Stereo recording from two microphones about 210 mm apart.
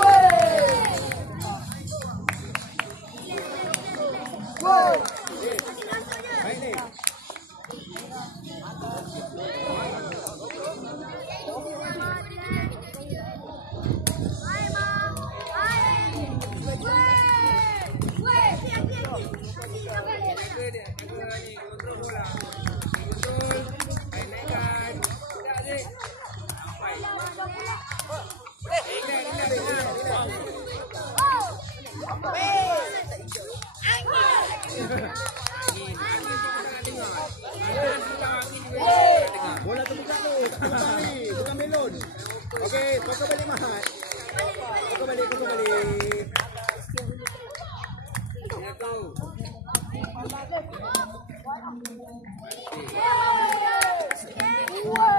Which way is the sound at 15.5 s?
55° right (ahead or behind).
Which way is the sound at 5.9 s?
55° right (ahead or behind).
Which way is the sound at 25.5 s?
65° left (ahead or behind).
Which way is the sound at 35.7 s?
60° right (ahead or behind).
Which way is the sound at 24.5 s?
65° left (ahead or behind).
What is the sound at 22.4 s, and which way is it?
Music, 60° right (ahead or behind).